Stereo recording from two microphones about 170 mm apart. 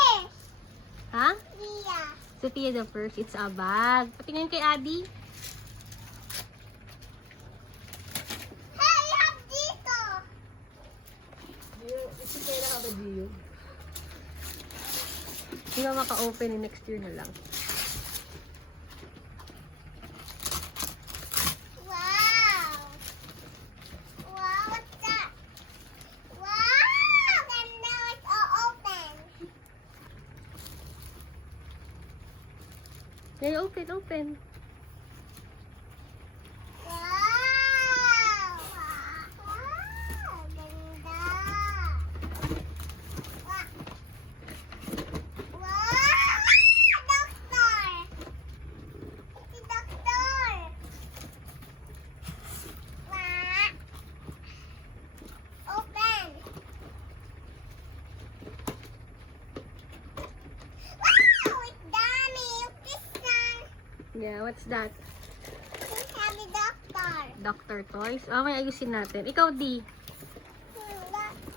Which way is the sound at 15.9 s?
Centre (ahead or behind).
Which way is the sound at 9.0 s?
15° right (ahead or behind).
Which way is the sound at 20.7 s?
15° right (ahead or behind).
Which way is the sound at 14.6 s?
35° right (ahead or behind).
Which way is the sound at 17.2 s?
15° right (ahead or behind).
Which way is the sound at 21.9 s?
15° right (ahead or behind).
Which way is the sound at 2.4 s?
Centre (ahead or behind).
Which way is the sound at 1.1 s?
Centre (ahead or behind).